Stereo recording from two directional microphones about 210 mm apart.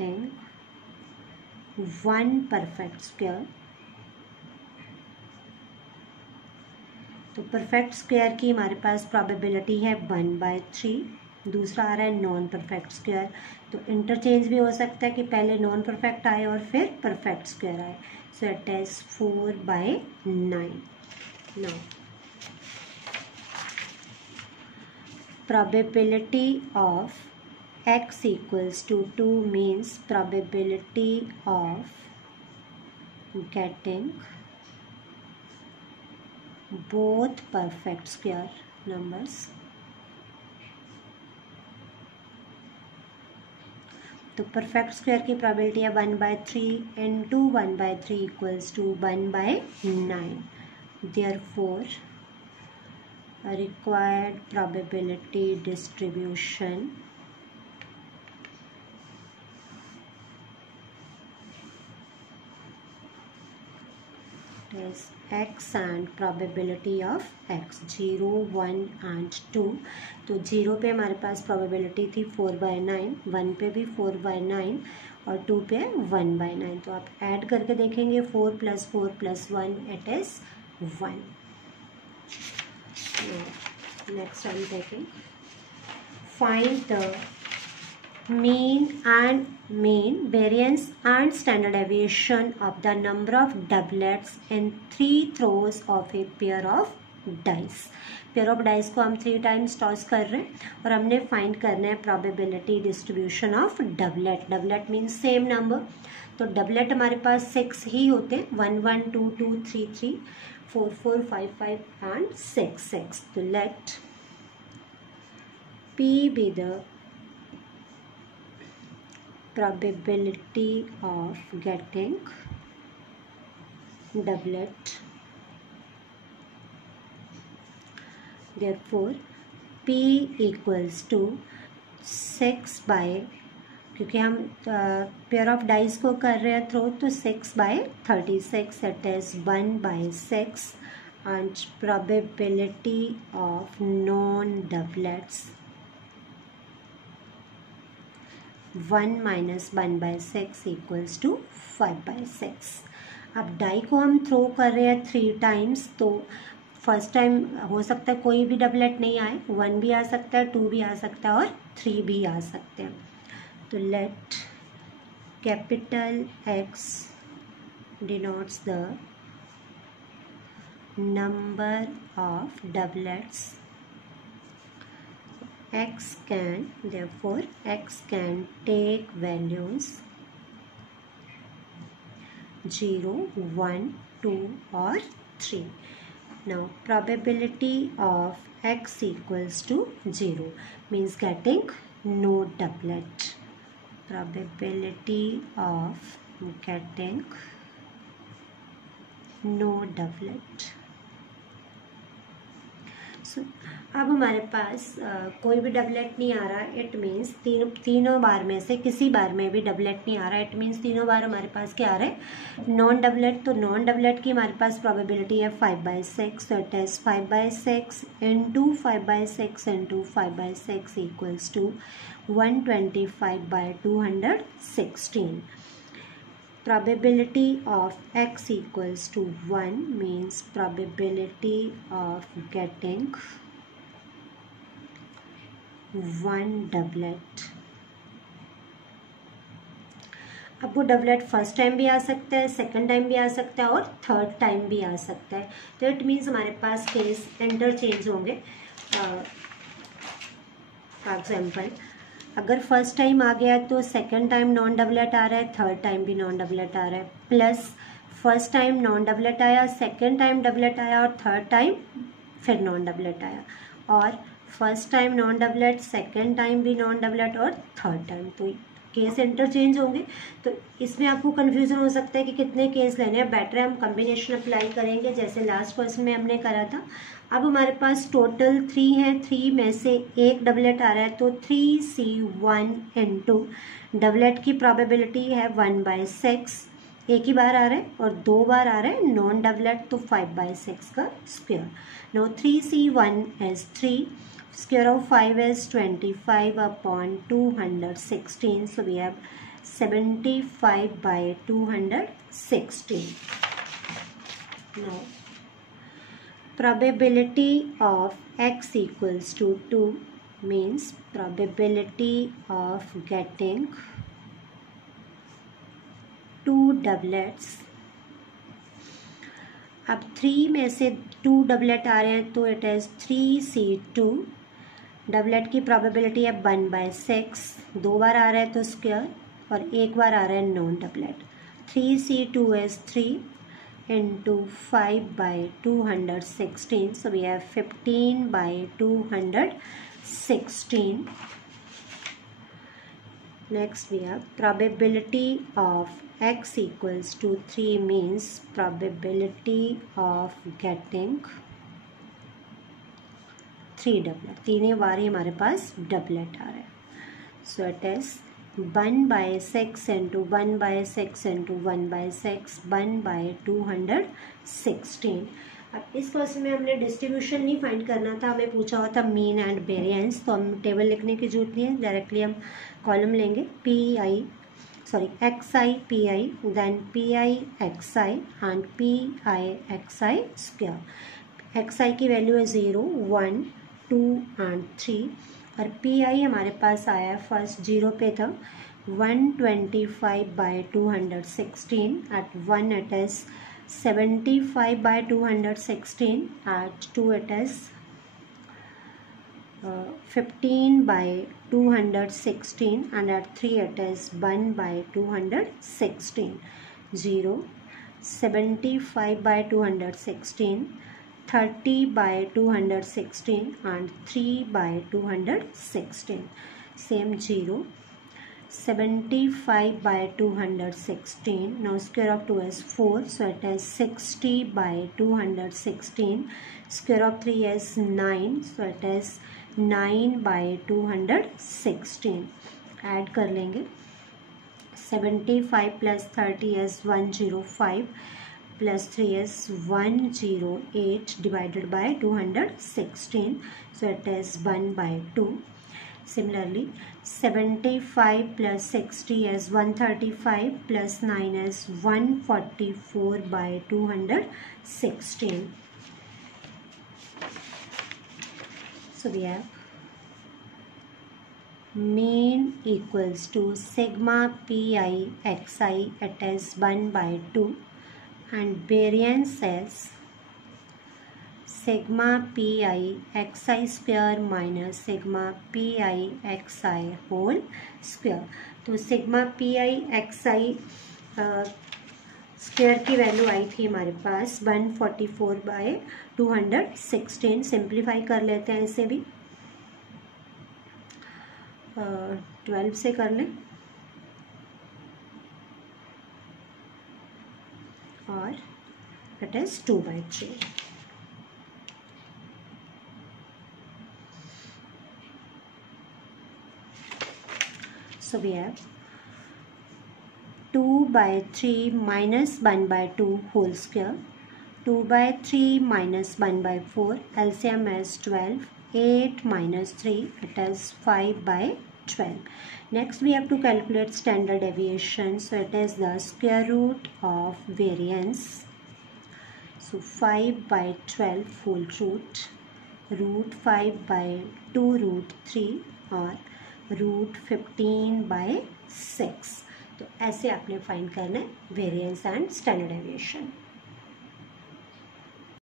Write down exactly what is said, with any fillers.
One perfect square. तो perfect square की हमारे पास प्रोबेबिलिटी है वन बाय थ्री। दूसरा आ रहा है नॉन परफेक्ट स्क्वायर। तो इंटरचेंज भी हो सकता है कि पहले नॉन परफेक्ट आए और फिर परफेक्ट स्क्वायर आए। So it is four by nine. Now probability of x equals to two means probability of getting both perfect square numbers। तो परफेक्ट स्क्वायर की प्रोबेबिलिटी है one by three into one by three equals to one by nine. Therefore required probability distribution is x and probability of x zero, one and two। तो zero पे हमारे पास probability थी four by nine, one पे भी four by nine और to पे one by nine. तो आप ऐड करके देखेंगे four plus four plus one it is one. Next I am taking find the mean and mean variance and standard deviation of the number of doublets in three throws of a pair of dice। Pair of dice को हम three times toss कर रहे हैं और हमने find करना है probability distribution of doublet. Doublet means same number. तो डबलेट हमारे पास सिक्स ही होते हैं, one one two to three three four four five five and six six. तो late P be the probability of getting doublet। Therefore P equals to six by, क्योंकि हम pair of dice को कर रहे हैं throw, तो six by thirty six it is one by six. And probability of non doublets one minus one by six equals to five by six. अब die को हम थ्रो कर रहे हैं थ्री टाइम्स, तो फर्स्ट टाइम हो सकता है कोई भी डबलेट नहीं आए, वन भी आ सकता है, टू भी आ सकता है और थ्री भी आ सकते हैं। तो let capital x denotes the number of doublets. X can, therefore X can take values zero, one, two or three। Now probability of X equals to zero means getting no doublet। Probability of getting no doublet। So, अब हमारे पास आ, कोई भी doublet नहीं आ रहा। It means तीनों तीनों बार में से किसी बार में भी डबलेट नहीं आ रहा। इट मीन्स तीनों बार हमारे पास क्या आ रहा है, नॉन डबलेट। तो नॉन डबलेट की हमारे पास प्रोबेबिलिटी है फाइव बाई सिक्स। तो it is five by six into five by six into five by six equals to one twenty five by two hundred sixteen. Probability of x equals to one means probability of getting one doublet। अब वो doublet first time भी आ सकता है, second time भी आ सकता है और third time भी आ सकता है। तो इट मीन्स हमारे पास केस इंटरचेंज होंगे। फॉर एग्जाम्पल अगर फर्स्ट टाइम आ गया तो सेकंड टाइम नॉन डबलेट आ रहा है, थर्ड टाइम भी नॉन डबलेट आ रहा है, plus first time non doublet आया, सेकंड टाइम डबलेट आया और थर्ड टाइम फिर नॉन डबलेट आया, और first time non doublet, second time भी नॉन डबलेट और थर्ड टाइम। तो केस इंटरचेंज होंगे। तो इसमें आपको कन्फ्यूजन हो सकता है कि कितने केस लेने हैं। बेटर है हम कॉम्बिनेशन अप्लाई करेंगे जैसे लास्ट क्वेश्चन में हमने करा था। अब हमारे पास टोटल थ्री है, थ्री में से एक डबलेट आ रहा है तो three C one into doublet की प्रोबेबिलिटी है वन बाई सिक्स, एक ही बार आ रहा है और दो बार आ रहा है नॉन डबलेट तो फाइव बाई सिक्स का square. No three C one is three, square of five is twenty-five upon two hundred sixteen, so we have seventy-five by two hundred sixteen. Now probability of x equals to two means probability of getting two doublets. अब three में से to doublet आ रहे हैं तो it is three C to, doublet की probability है one by six, दो बार आ रहा है तो स्क्वायर और एक बार आ रहा है non doublet. Three C two is three into five by two hundred sixteen, so we have fifteen by two hundred sixteen. Next we have probability of x equals to three means probability of getting three doublet, तीन बार ही हमारे पास doublet आ रहा है। So it is one by six into one by six into one by six, one by two hundred sixteen. अब इस question में हमने distribution नहीं find करना था, हमें पूछा हुआ था मीन एंड वेरिएंस, तो हम टेबल लिखने की जरूरत नहीं है, डायरेक्टली हम कॉलम लेंगे P I sorry xi pi then pi xi and pi xi square. xi की वैल्यू है zero, one, to and three और pi हमारे पास आया है फर्स्ट जीरो पे था one twenty five by two hundred sixteen, eight one it is seventy five by two hundred sixteen, eight to it is fifteen by two hundred sixteen and at three it is one by two hundred sixteen. zero, seventy-five by two hundred sixteen, thirty by two hundred sixteen and three by two hundred sixteen. Same zero, seventy-five by two hundred sixteen. Now square of two is four, so it is sixty by two hundred sixteen. Square of three is nine, so it is nine by two hundred sixteen. Add कर लेंगे, seventy five plus thirty is one zero five plus three is one zero eight divided by two hundred sixteen, so it is one by two. Similarly seventy five plus sixty is one thirty five plus nine is one forty four by two hundred sixteen. So we have mean equals to sigma pi xi, it is one by two, and variance is sigma pi xi square minus sigma pi xi whole square. तो sigma pi xi square की value आई थी हमारे पास one forty four by two hundred sixteen. Simplify कर लेते हैं इसे भी, twelve से कर लें और it is two by three. So we have to by three minus one by to whole square, to by three minus one by four, L C M is twelve, eight minus three, it is five by twelve. Next we have to calculate standard deviation, so it is the square root of variance. So five by twelve whole root, root five by two root three और root fifteen by six. तो ऐसे आपने find करना है variance and standard deviation.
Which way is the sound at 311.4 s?
60° right (ahead or behind).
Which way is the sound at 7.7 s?
70° right (ahead or behind).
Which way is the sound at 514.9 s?
60° right (ahead or behind).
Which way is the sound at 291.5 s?
70° right (ahead or behind).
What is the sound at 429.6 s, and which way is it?
A woman's voice, 65° right (ahead or behind).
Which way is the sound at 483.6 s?
70° right (ahead or behind).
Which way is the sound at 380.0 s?
60° right (ahead or behind).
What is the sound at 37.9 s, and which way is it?
A woman's voice, 60° right (ahead or behind).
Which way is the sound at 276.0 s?
70° right (ahead or behind).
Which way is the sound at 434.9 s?
70° right (ahead or behind).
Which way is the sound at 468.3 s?
60° right (ahead or behind).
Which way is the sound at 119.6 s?
60° right (ahead or behind).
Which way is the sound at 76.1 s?
70° right (ahead or behind).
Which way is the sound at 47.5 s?
60° right (ahead or behind).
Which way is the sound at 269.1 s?
65° right (ahead or behind).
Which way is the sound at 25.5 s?
60° right (ahead or behind).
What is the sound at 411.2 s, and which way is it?
A woman's voice, 70° right (ahead or behind).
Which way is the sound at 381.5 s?
60° right (ahead or behind).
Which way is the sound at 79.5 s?
65° right (ahead or behind).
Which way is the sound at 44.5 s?
60° right (ahead or behind).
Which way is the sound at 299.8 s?
70° right (ahead or behind).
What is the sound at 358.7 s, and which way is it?
A woman's voice, 65° right (ahead or behind).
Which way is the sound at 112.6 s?
65° right (ahead or behind).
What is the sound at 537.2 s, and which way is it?
A woman's voice, 70° right (ahead or behind).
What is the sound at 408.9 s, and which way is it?
A woman's voice, 65° right (ahead or behind).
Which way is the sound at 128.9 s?
45° right (ahead or behind).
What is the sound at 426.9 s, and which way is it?
A woman's voice, 70° right (ahead or behind).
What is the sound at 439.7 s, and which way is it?
A woman's voice, 75° right (ahead or behind).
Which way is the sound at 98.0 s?
65° right (ahead or behind).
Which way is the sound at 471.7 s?
60° right (ahead or behind).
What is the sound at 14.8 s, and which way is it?
A woman's voice, 70° right (ahead or behind).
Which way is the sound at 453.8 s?
70° right (ahead or behind).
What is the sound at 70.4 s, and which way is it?
A woman's voice, 70° right (ahead or behind).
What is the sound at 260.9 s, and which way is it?
A woman's voice, 65° right (ahead or behind).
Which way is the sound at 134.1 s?
60° right (ahead or behind).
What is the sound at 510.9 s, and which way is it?
A woman's voice, 60° right (ahead or behind).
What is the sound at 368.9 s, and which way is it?
A woman's voice, 70° right (ahead or behind).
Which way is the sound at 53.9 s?
65° right (ahead or behind).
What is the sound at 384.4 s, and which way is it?
A woman's voice, 60° right (ahead or behind).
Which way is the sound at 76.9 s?
50° right (ahead or behind).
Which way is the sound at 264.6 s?
70° right (ahead or behind).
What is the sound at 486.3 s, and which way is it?
A woman's voice, 70° right (ahead or behind).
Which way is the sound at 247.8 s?
70° right (ahead or behind).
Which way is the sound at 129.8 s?
60° right (ahead or behind).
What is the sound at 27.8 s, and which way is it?
A woman's voice, 55° right (ahead or behind).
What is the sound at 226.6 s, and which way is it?
A woman's voice, 65° right (ahead or behind).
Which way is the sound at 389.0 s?
65° right (ahead or behind).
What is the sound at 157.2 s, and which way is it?
A woman's voice, 65° right (ahead or behind).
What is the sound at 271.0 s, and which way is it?
A woman's voice, 70° right (ahead or behind).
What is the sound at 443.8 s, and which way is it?
A woman's voice, 70° right (ahead or behind).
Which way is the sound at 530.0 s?
65° right (ahead or behind).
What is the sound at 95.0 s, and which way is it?
Speech, 65° right (ahead or behind).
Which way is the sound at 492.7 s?
70° right (ahead or behind).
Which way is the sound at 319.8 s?
60° right (ahead or behind).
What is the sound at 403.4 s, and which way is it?
A woman's voice, 60° right (ahead or behind).